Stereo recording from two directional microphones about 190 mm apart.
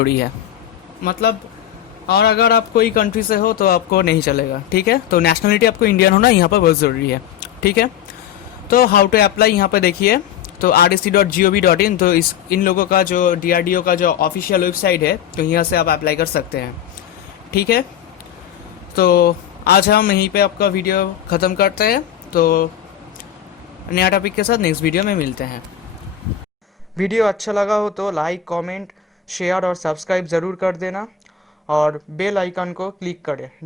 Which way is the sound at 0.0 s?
55° left (ahead or behind).